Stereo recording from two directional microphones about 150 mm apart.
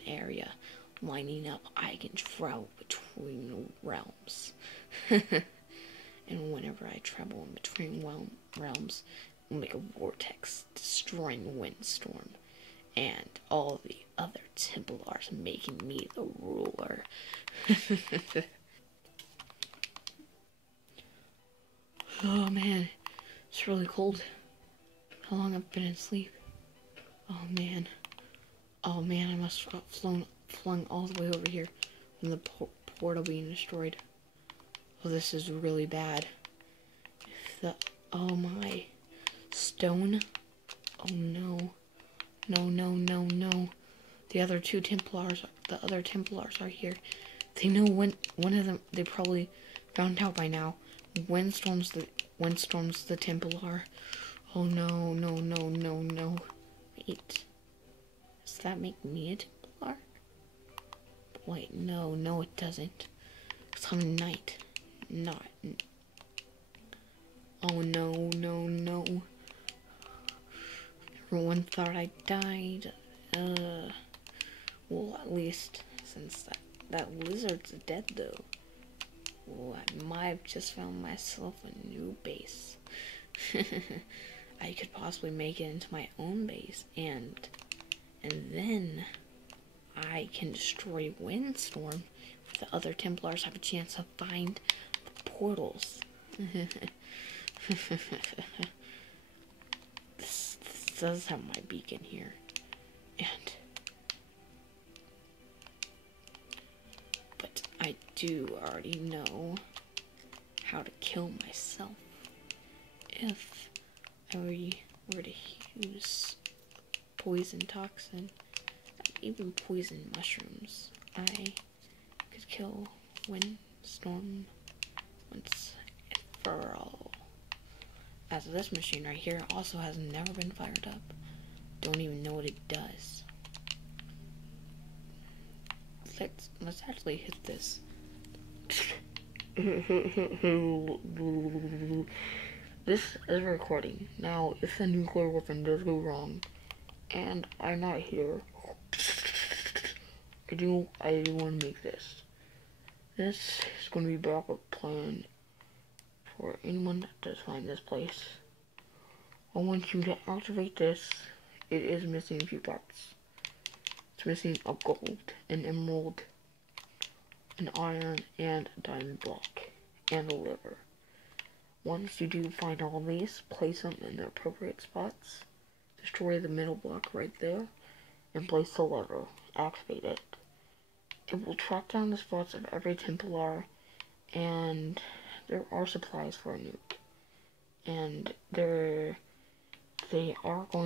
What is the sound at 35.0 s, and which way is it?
Speech, 35° right (ahead or behind).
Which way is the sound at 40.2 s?
20° right (ahead or behind).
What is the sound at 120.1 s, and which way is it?
Speech, 40° right (ahead or behind).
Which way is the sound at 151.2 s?
35° right (ahead or behind).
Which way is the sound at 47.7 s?
40° right (ahead or behind).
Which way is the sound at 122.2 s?
40° right (ahead or behind).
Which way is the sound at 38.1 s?
35° right (ahead or behind).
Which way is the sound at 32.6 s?
40° right (ahead or behind).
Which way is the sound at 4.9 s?
40° right (ahead or behind).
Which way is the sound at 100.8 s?
35° right (ahead or behind).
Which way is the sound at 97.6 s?
40° right (ahead or behind).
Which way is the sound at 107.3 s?
35° right (ahead or behind).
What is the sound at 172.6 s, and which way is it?
Speech, 30° right (ahead or behind).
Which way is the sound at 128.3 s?
40° right (ahead or behind).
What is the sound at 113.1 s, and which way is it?
Music, 40° right (ahead or behind).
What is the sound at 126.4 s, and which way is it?
Speech, 35° right (ahead or behind).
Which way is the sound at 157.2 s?
20° right (ahead or behind).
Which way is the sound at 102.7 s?
35° right (ahead or behind).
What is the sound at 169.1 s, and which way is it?
Speech, 40° right (ahead or behind).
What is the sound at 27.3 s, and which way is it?
Speech, 40° right (ahead or behind).